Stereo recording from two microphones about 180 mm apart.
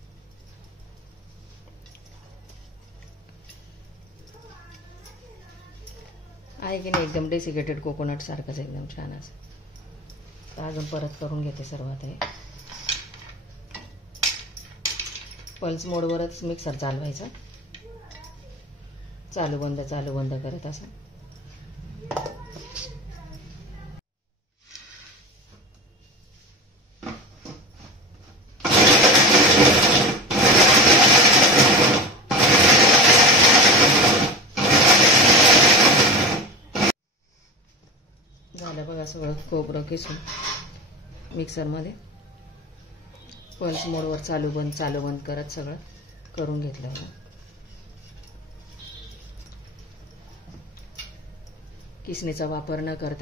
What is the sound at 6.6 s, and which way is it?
Speech, 55° left (ahead or behind).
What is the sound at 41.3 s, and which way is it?
A woman's voice, 70° left (ahead or behind).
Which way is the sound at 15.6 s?
35° left (ahead or behind).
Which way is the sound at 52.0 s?
60° left (ahead or behind).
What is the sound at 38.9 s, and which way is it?
Speech, 60° left (ahead or behind).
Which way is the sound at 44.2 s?
60° left (ahead or behind).